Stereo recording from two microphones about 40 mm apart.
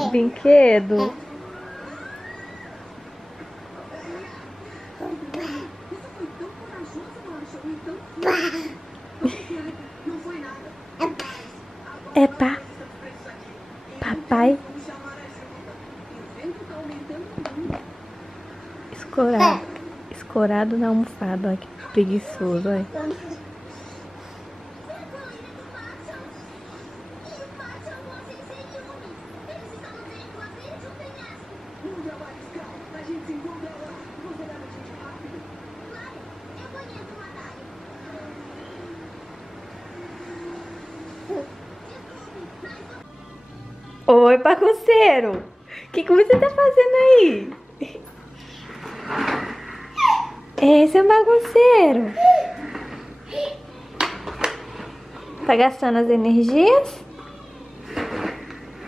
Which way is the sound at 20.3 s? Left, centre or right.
Centre.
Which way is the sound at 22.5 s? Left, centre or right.
Centre.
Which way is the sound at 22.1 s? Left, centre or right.
Left.